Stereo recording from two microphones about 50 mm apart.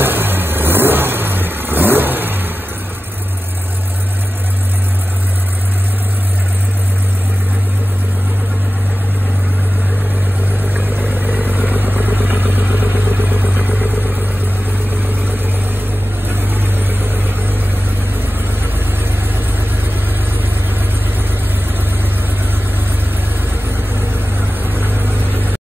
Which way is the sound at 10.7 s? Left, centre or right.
Right.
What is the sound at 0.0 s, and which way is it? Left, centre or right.
Vehicle, right.